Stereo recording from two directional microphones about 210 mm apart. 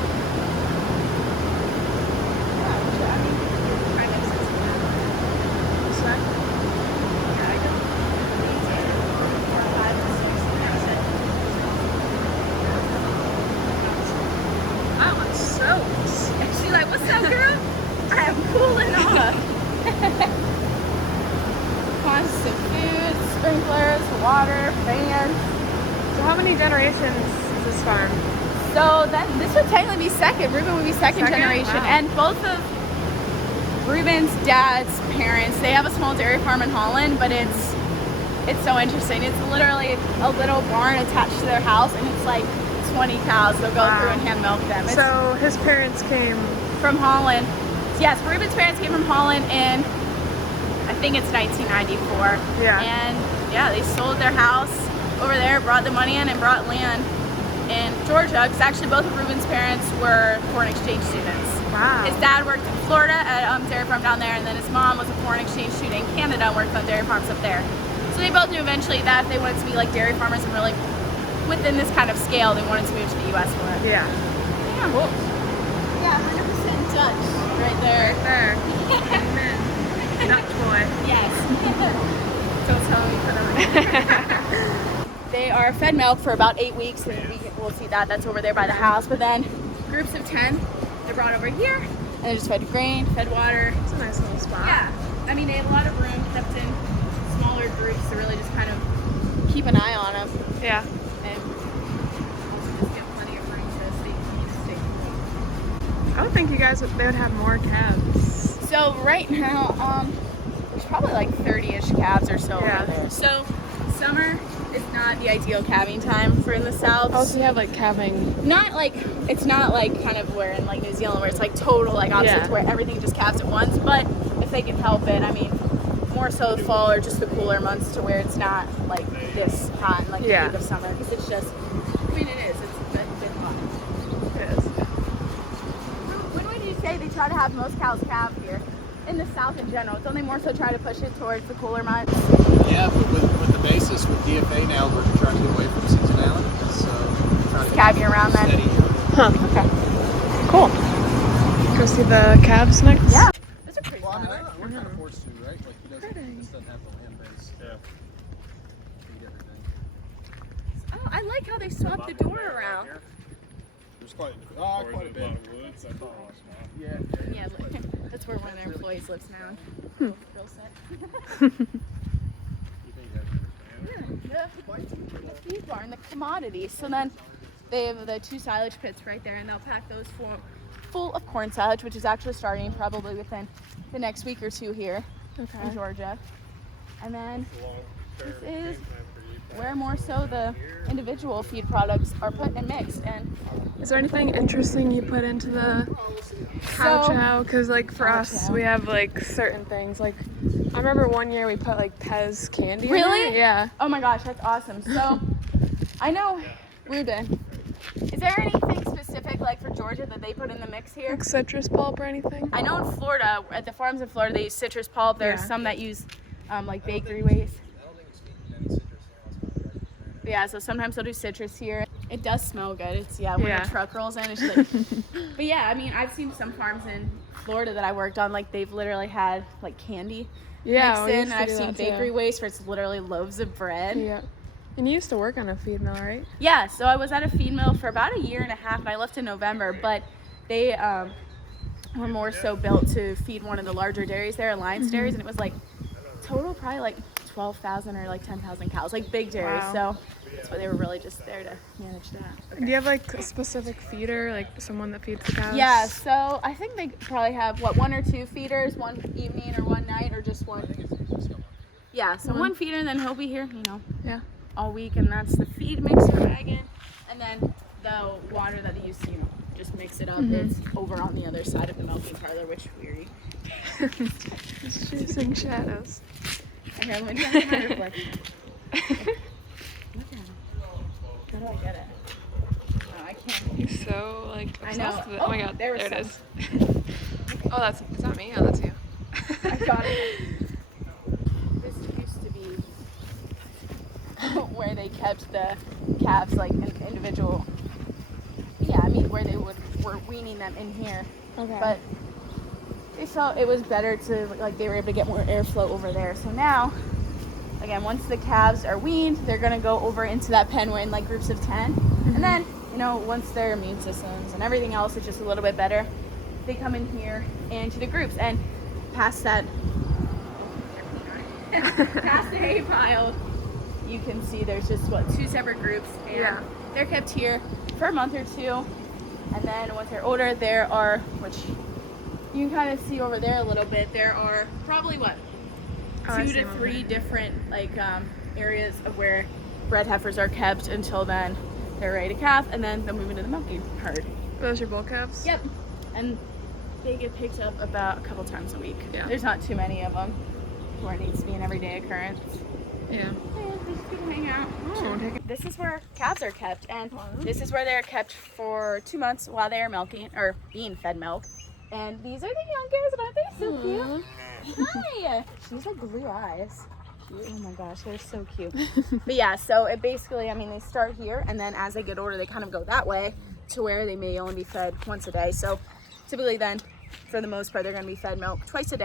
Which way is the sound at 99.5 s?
20° right (ahead or behind).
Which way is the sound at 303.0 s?
20° right (ahead or behind).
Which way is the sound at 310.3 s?
25° right (ahead or behind).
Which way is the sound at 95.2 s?
45° right (ahead or behind).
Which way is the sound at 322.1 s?
45° right (ahead or behind).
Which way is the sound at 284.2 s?
Centre (ahead or behind).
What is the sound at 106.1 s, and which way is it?
Speech, 15° right (ahead or behind).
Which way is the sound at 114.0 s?
50° right (ahead or behind).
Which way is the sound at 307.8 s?
5° right (ahead or behind).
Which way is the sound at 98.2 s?
45° right (ahead or behind).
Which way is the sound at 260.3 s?
20° left (ahead or behind).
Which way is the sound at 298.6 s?
20° right (ahead or behind).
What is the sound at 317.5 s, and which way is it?
Speech, 5° right (ahead or behind).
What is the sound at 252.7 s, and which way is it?
Speech, 15° right (ahead or behind).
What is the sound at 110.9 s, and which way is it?
Speech, 5° right (ahead or behind).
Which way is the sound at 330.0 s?
5° right (ahead or behind).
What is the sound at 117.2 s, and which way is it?
Speech, 20° right (ahead or behind).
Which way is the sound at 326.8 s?
40° right (ahead or behind).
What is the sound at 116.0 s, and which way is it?
Speech, 5° right (ahead or behind).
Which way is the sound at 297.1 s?
25° right (ahead or behind).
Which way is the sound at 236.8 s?
5° right (ahead or behind).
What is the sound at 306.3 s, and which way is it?
Speech, 5° right (ahead or behind).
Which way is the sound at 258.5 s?
20° left (ahead or behind).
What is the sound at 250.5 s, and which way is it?
Speech, 5° right (ahead or behind).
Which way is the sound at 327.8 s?
5° right (ahead or behind).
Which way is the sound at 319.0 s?
15° right (ahead or behind).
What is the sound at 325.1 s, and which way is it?
Speech, 50° right (ahead or behind).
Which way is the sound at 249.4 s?
15° left (ahead or behind).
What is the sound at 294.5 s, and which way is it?
Speech, 25° right (ahead or behind).